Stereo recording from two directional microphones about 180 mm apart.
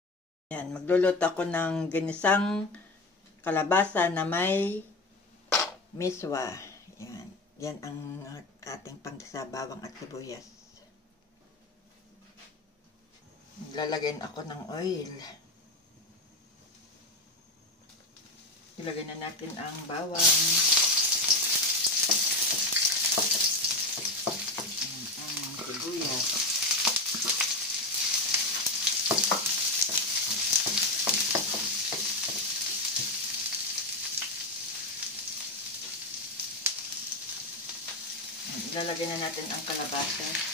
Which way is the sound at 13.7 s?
20° left (ahead or behind).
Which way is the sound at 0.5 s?
5° left (ahead or behind).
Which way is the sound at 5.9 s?
15° left (ahead or behind).